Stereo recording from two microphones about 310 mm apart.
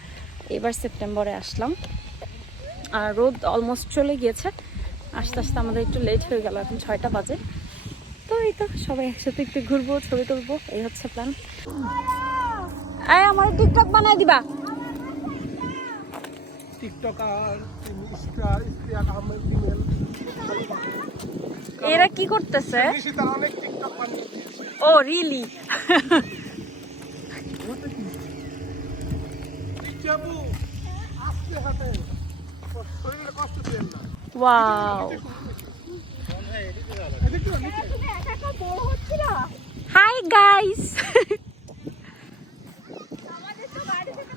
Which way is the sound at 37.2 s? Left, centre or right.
Centre.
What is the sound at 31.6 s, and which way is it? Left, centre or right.
Speech, right.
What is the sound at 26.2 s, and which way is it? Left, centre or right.
Speech, right.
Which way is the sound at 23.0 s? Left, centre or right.
Centre.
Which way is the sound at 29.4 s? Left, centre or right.
Right.